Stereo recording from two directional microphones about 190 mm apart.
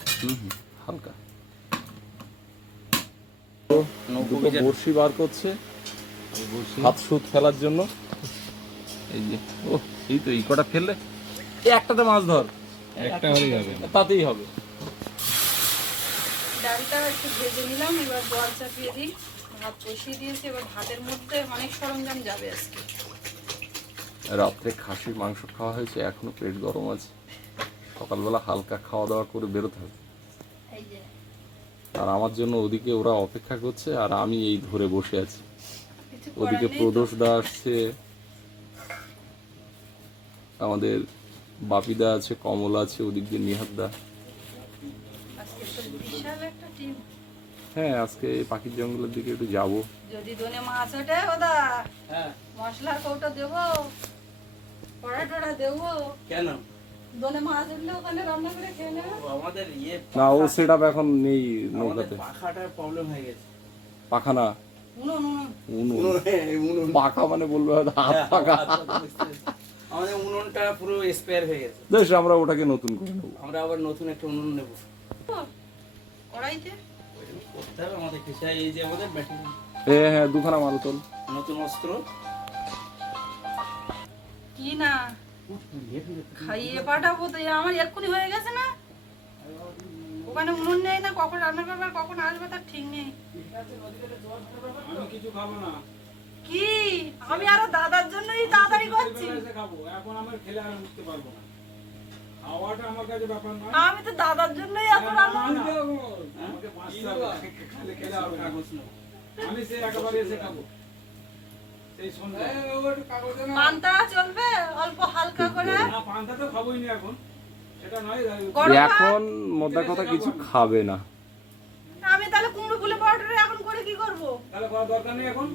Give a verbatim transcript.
হুম হুম হালকা দুটো বড়শি বার করছে হাত সুত ফেলার জন্য। এই যে ও এই তো এই কটা ফেললে একটাতে মাছ ধর, একটা হলেই হবে, তাতেই হবে। ডালটা একটু ভেজে নিলাম, এবার জল চাপিয়ে দিই, ভাত বসিয়ে দিয়েছি। এবার ভাতের মধ্যে অনেক সরঞ্জাম যাবে আজকে। রাত্রে খাসির মাংস খাওয়া হয়েছে, এখনো পেট গরম আছে, সকালবেলা হালকা খাওয়া দাওয়া করে বেরোতে হবে। আর আমার জন্য ওদিকে ওরা অপেক্ষা করছে, আর আমি এই ধরে বসে আছি। ওদিকে প্রদোষ দা আসছে, আমাদের বাপিদা আছে, কমলা আছে, ওদিক দিয়ে নিহাত দা। হ্যাঁ আজকে পাখির জঙ্গলের দিকে একটু যাবো। যদি দোনে মাছ ওঠে ওদা মশলার কৌটা দেবো, পড়া টড়া দেবো। কেন দোনে মাছ উঠলে ওখানে রান্না করে খেয়ে নেবে। আমাদের ইয়ে না ও সেটআপ এখন নেই নৌকাতে, পাখাটার প্রবলেম হয়ে গেছে। পাখা না উনুন উনুন উনুন পাখা মানে বলবে হাত পাখা। আমাদের উনুনটা পুরো এক্সপায়ার হয়ে গেছে। বেশ আমরা ওটাকে নতুন করে নেব, আমরা আবার নতুন একটা উনুন নেব। কড়াইতে করতে হবে আমাদের কিছু। এই যে আমাদের ব্যাটারি হ্যাঁ হ্যাঁ দুখানা মাল তোল, নতুন অস্ত্র কি না খাইয়ে পাঠাবো। তো আমার এক্ষুনি হয়ে গেছে না, ওখানে উনুন নেই না, কখন রান্না করবে আর কখন আসবে তার ঠিক নেই। আমি কিছু খাবো না। কি আমি আরো দাদার জন্যই তাড়াতাড়ি করছি। এখন আমার খেলে আর উঠতে পারবো না, খাওয়াটা আমার কাছে ব্যাপার না। আমি তো দাদার জন্যই এত রান্না করব, আমাকে বাঁচতে হবে, খেলে খেলে আর কাগজ না। আমি সে একেবারে এসে খাবো। সেই সন্ধ্যা এই ওটা কাগজ না, পান্তা চলবে অল্প হালকা করে। না পান্তা তো খাবোই না এখন, এটা নয় এখন মোদ্দা কথা কিছু খাবে না। আমি তাহলে কুমড়ো ফুলে পাউডার এখন করে কি করব? তাহলে করা দরকার নেই এখন।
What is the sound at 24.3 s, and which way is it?
Speech, 20° left (ahead or behind).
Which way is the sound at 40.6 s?
25° left (ahead or behind).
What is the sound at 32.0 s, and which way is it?
Speech, 20° left (ahead or behind).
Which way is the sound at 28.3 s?
25° left (ahead or behind).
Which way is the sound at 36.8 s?
15° left (ahead or behind).